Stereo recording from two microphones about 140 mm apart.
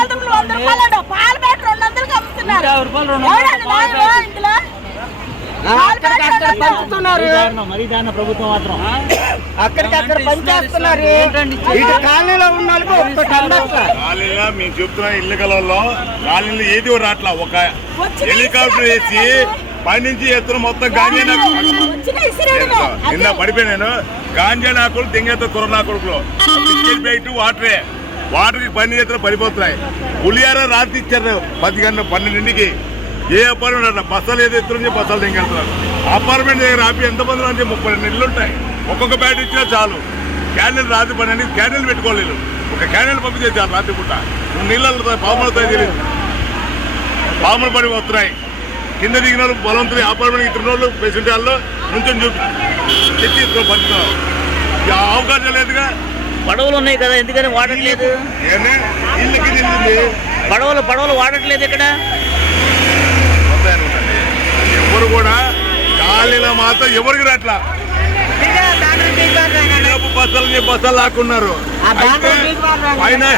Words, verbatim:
వంద రూపాయలు పాల ప్యాకెట్ రెండు వందలకి అమ్ముతున్నారు. పంచుతున్నారు ప్రభుత్వం మాత్రం అక్కడికక్కడ పనిచేస్తున్నారు. ఇటు కాలనీలో ఉన్న మేము చెప్తున్నా ఇల్లు కలలో కాలనీలో ఏది రాట్లా ఒక హెలికాప్టర్ వేసి పైనుంచి ఎత్తున మొత్తం గాంజా నిన్న పడిపోయినాను. గాంజా నాకులు దెంగెత్త కరోనా కొడుకులు బిస్కెట్ వాటరే వాటర్ కి పని ఎత్తున పడిపోతున్నాయి. పులియార రాత్రి ఇచ్చారు పది గంటల పన్నెండింటికి. ఏ అపార్ట్మెంట్ బస్సులు ఏదో ఎత్తున బస్సులు దెంగెళ్తున్నారు. అపార్ట్మెంట్ దగ్గర ఆపి ఎంతమంది అంటే ముప్పై రెండు ఇళ్ళు ఉంటాయి. ఒక్కొక్క బ్యాట్ ఇచ్చినా చాలు. క్యాండిల్ రాత్రి పని క్యాండిల్ పెట్టుకోలేదు. ఒక క్యాండిల్ పంపించే చాలు రాత్రి పూట. నీళ్ళతో పాములతో తెలియదు పాములు పడి వస్తున్నాయి. కింద దిగిన వాళ్ళు బలవంతులు అపార్ట్మెంట్ ఇతర రోజులు పేషెంట్ వాళ్ళు నుంచి చూపి తెచ్చి పంచుతున్నారు. అవకాశం లేదుగా. పడవలు ఉన్నాయి కదా, ఎందుకని వాడట్లేదు? ఇళ్ళకి తెలిసింది పడవలు పడవలు వాడట్లేదు ఇక్కడ. ఎవరు కూడా ఖాళీలో మాత్రం ఎవరికి రాట్లా. బస్సులు బస్సులు లాక్కున్నారు.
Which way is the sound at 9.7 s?
60° left (ahead or behind).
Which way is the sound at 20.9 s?
5° left (ahead or behind).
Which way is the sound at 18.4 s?
15° left (ahead or behind).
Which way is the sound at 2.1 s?
15° right (ahead or behind).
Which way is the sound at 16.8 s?
10° left (ahead or behind).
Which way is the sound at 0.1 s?
10° left (ahead or behind).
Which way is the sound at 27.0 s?
10° left (ahead or behind).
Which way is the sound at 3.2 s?
10° right (ahead or behind).